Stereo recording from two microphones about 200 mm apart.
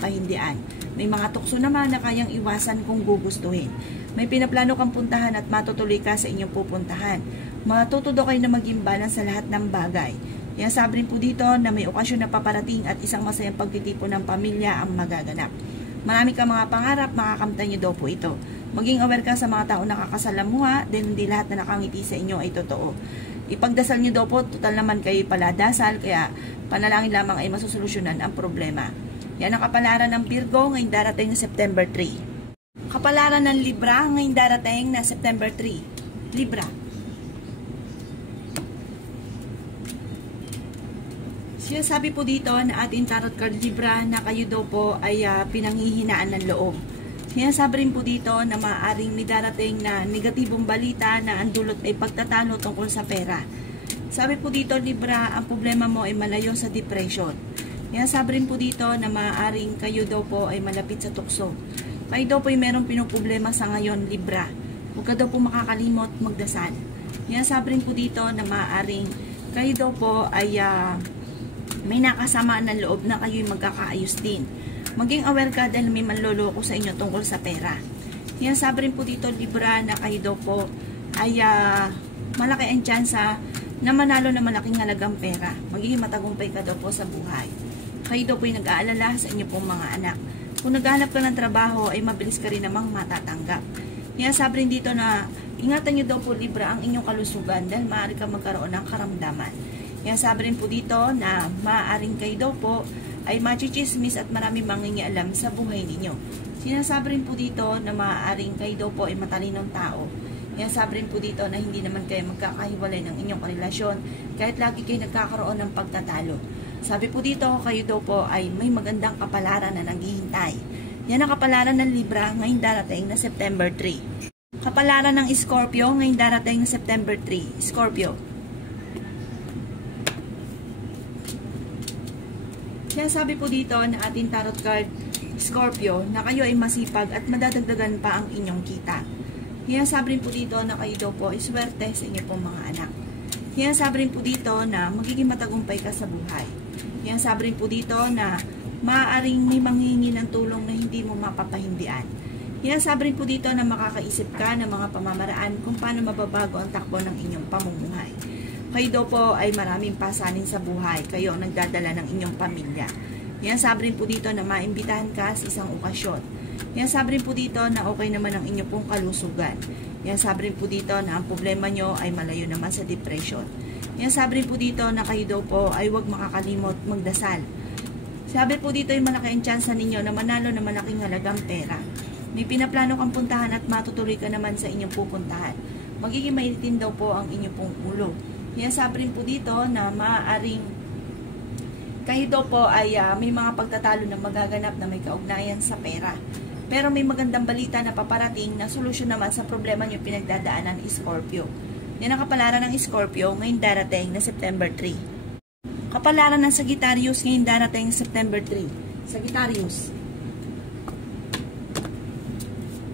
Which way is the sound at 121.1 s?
45° left (ahead or behind).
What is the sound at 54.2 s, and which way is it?
A woman's voice, 50° left (ahead or behind).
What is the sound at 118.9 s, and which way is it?
A woman's voice, 45° left (ahead or behind).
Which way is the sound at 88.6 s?
55° left (ahead or behind).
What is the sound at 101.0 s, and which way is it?
A woman's voice, 50° left (ahead or behind).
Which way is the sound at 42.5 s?
50° left (ahead or behind).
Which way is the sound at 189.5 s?
45° left (ahead or behind).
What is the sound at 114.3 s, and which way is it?
A woman's voice, 50° left (ahead or behind).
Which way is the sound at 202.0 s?
50° left (ahead or behind).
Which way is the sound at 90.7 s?
50° left (ahead or behind).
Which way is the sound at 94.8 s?
50° left (ahead or behind).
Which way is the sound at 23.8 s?
50° left (ahead or behind).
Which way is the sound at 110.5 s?
50° left (ahead or behind).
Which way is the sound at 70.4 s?
55° left (ahead or behind).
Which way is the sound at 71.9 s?
50° left (ahead or behind).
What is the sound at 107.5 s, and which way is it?
A woman's voice, 50° left (ahead or behind).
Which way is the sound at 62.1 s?
50° left (ahead or behind).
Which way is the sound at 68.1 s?
50° left (ahead or behind).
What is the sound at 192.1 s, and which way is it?
Speech, 45° left (ahead or behind).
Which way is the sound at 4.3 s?
55° left (ahead or behind).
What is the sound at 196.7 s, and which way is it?
Speech, 50° left (ahead or behind).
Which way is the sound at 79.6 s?
55° left (ahead or behind).